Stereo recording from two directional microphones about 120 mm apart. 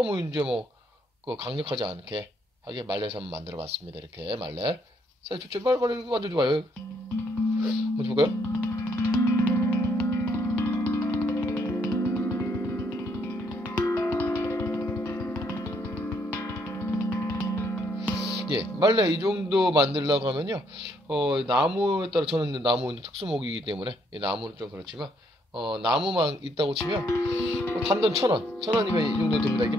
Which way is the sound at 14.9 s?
20° left (ahead or behind).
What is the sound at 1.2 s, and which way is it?
Speech, 50° right (ahead or behind).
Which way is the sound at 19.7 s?
40° right (ahead or behind).